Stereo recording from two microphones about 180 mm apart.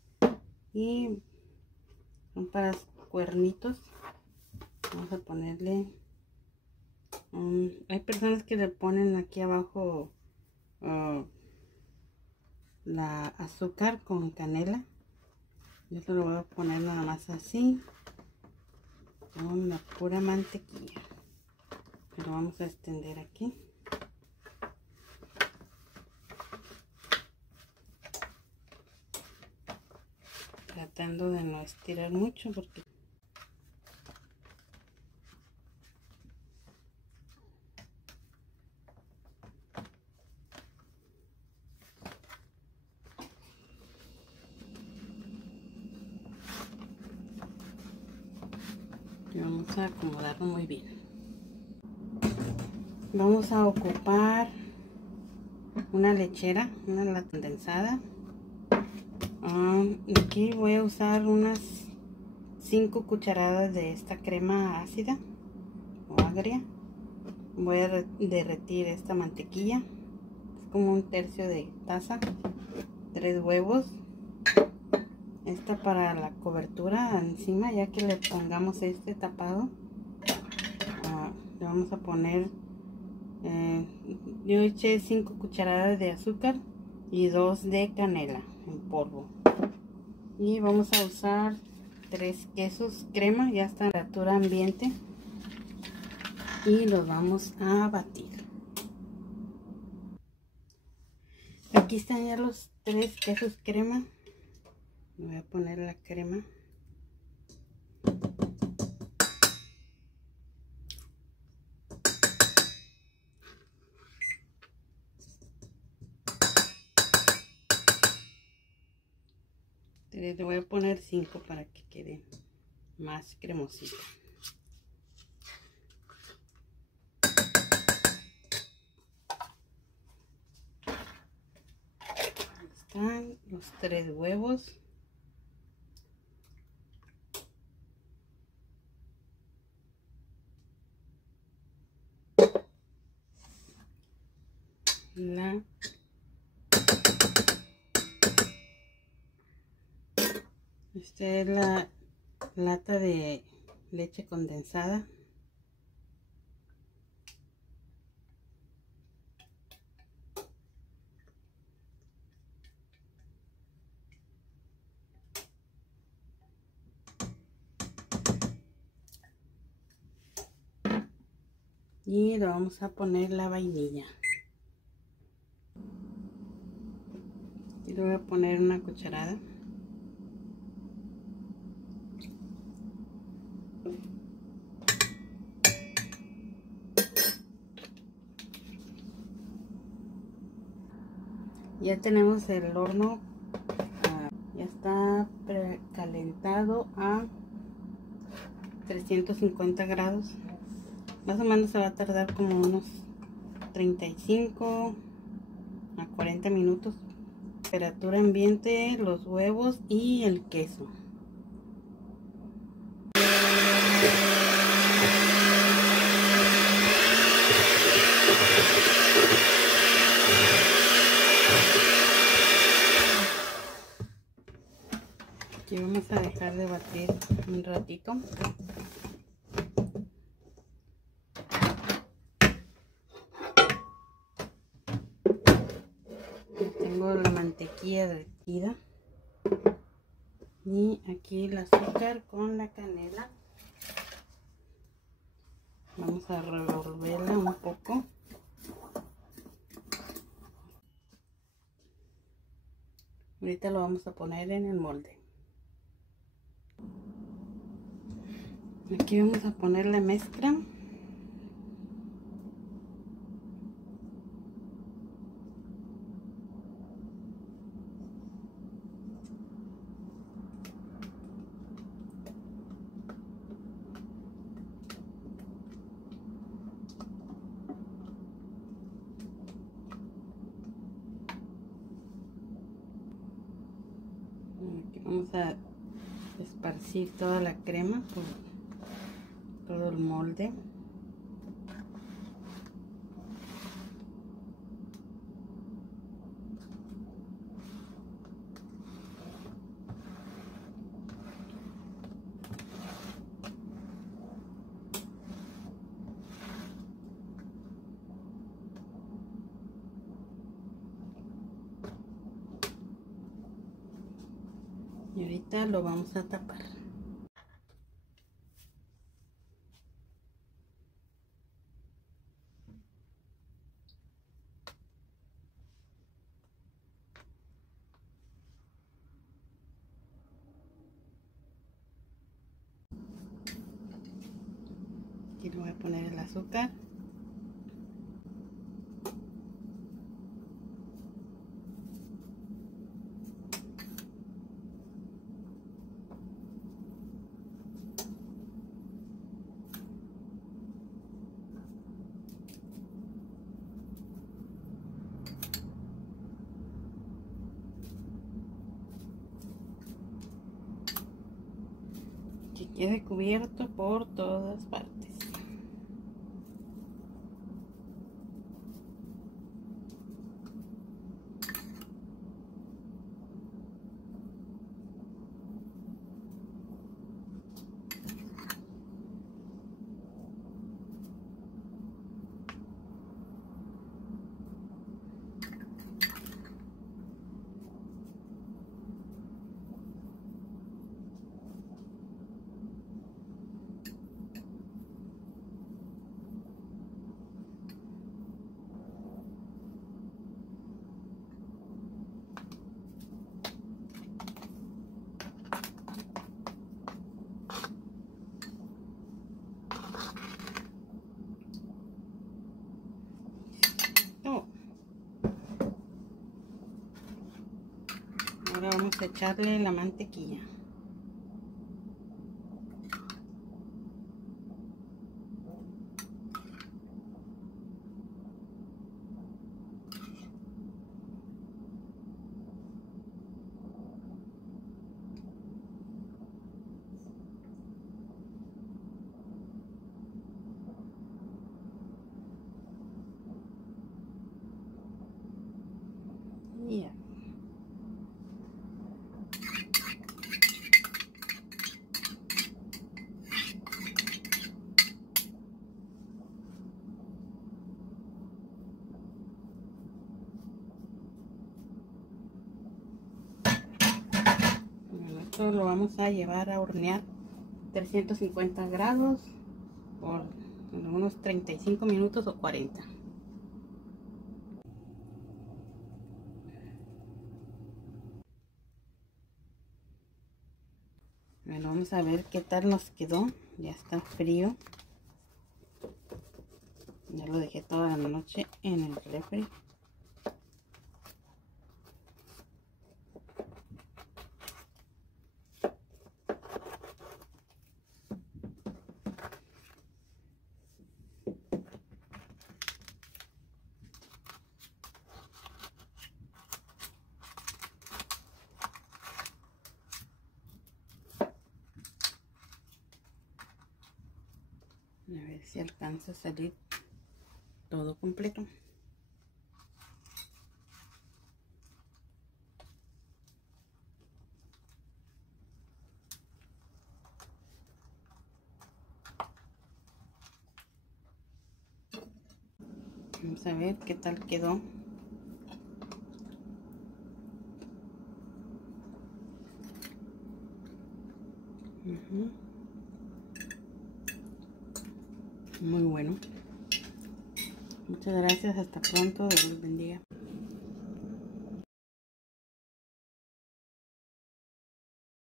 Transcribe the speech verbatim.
y son para cuernitos. Vamos a ponerle um, hay personas que le ponen aquí abajo uh, la azúcar con canela. Yo se lo voy a poner nada más así con la pura mantequilla. Pero vamos a extender aquí. Tratando de no estirar mucho porque y vamos a acomodarlo muy bien. Vamos a ocupar una lechera, una lata condensada. Um, aquí voy a usar unas cinco cucharadas de esta crema ácida o agria. Voy a derretir esta mantequilla, es como un tercio de taza. Tres huevos, esta para la cobertura encima, ya que le pongamos este tapado. Uh, le vamos a poner eh, yo eché cinco cucharadas de azúcar y dos de canela en polvo. Y vamos a usar tres quesos crema, ya está a temperatura ambiente, y los vamos a batir. Aquí están ya los tres quesos crema. Voy a poner la crema. Le voy a poner cinco para que quede más cremosito. Ahí están los tres huevos. La Esta es la lata de leche condensada. Y le vamos a poner la vainilla. Y le voy a poner una cucharada. Ya tenemos el horno, uh, ya está precalentado a trescientos cincuenta grados. Más o menos se va a tardar como unos treinta y cinco a cuarenta minutos. Temperatura ambiente, los huevos y el queso. Aquí vamos a dejar de batir un ratito. Tengo la mantequilla derretida y aquí el azúcar con la canela. Vamos a revolverla un poco. Ahorita lo vamos a poner en el molde. Aquí vamos a poner la mezcla. Aquí vamos a esparcir toda la crema por todo el molde. Y ahorita lo vamos a tapar. Aquí le voy a poner el azúcar. Que quede cubierto por todas partes. Ahora vamos a echarle la mantequilla. Y ya. Esto lo vamos a llevar a hornear trescientos cincuenta grados por unos treinta y cinco minutos o cuarenta. Bueno, vamos a ver qué tal nos quedó. Ya está frío. Ya lo dejé toda la noche en el refri. A ver si alcanza a salir todo completo. Vamos a ver qué tal quedó. Uh-huh. Muy bueno. Muchas gracias. Hasta pronto. Dios los bendiga.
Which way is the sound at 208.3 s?
40° left (ahead or behind).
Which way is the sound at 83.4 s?
35° left (ahead or behind).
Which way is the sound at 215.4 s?
10° left (ahead or behind).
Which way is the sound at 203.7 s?
40° left (ahead or behind).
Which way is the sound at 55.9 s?
35° left (ahead or behind).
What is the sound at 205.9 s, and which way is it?
A woman's voice, 40° left (ahead or behind).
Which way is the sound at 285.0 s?
35° right (ahead or behind).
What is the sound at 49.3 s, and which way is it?
A woman's voice, 40° left (ahead or behind).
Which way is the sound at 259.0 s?
45° right (ahead or behind).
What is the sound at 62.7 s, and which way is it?
A woman's voice, 35° left (ahead or behind).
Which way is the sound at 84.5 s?
35° left (ahead or behind).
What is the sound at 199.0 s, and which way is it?
Speech, 35° left (ahead or behind).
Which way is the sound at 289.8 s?
40° right (ahead or behind).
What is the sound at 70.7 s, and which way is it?
A woman's voice, 30° left (ahead or behind).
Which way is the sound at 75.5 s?
35° left (ahead or behind).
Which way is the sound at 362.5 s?
35° right (ahead or behind).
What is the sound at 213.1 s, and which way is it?
Hair dryer, centre (ahead or behind).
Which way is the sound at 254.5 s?
25° right (ahead or behind).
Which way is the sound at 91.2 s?
30° left (ahead or behind).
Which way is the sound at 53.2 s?
35° left (ahead or behind).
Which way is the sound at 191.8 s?
30° left (ahead or behind).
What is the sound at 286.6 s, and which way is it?
A woman's voice, 35° right (ahead or behind).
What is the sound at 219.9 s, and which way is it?
Vacuum cleaner, centre (ahead or behind).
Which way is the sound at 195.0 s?
25° left (ahead or behind).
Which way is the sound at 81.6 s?
35° left (ahead or behind).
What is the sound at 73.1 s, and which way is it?
A woman's voice, 35° left (ahead or behind).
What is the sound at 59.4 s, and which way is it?
A woman's voice, 35° left (ahead or behind).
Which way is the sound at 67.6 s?
35° left (ahead or behind).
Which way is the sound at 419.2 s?
35° right (ahead or behind).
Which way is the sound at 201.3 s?
40° left (ahead or behind).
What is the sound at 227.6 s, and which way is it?
Speech, 30° right (ahead or behind).